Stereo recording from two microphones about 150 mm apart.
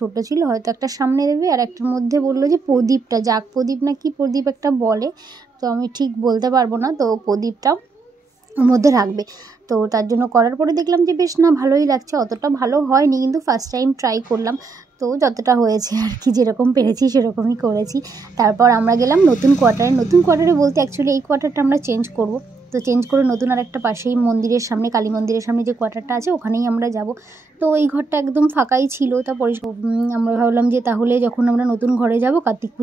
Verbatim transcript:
ছোটো ছিল হয়তো একটা সামনে দেবে আর একটার মধ্যে বললো যে প্রদীপটা জাগ প্রদীপ না কি প্রদীপ একটা বলে, তো আমি ঠিক বলতে পারবো না, তো প্রদীপটা ওর মধ্যে রাখবে। তো তার জন্য করার পরে দেখলাম যে বেশ না ভালোই লাগছে, অতটা ভালো হয়নি কিন্তু ফার্স্ট টাইম ট্রাই করলাম, তো যতটা হয়েছে আর কি যেরকম পেরেছি সেরকমই করেছি। তারপর আমরা গেলাম নতুন কোয়ার্টারে। নতুন কোয়ার্টারে বলতে অ্যাকচুয়ালি এই কোয়ার্টারটা আমরা চেঞ্জ করব, তো চেঞ্জ করে নতুন আর একটা পাশেই মন্দিরের সামনে কালী মন্দিরের সামনে যে কোয়ার্টারটা আছে ওখানেই আমরা যাব। তো এই ঘরটা একদম ফাঁকাই ছিল, তা পরিষ্কার আমরা ভাবলাম যে তাহলে যখন আমরা নতুন ঘরে যাব কার্তিক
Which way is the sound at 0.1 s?
25° right (ahead or behind).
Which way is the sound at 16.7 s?
25° right (ahead or behind).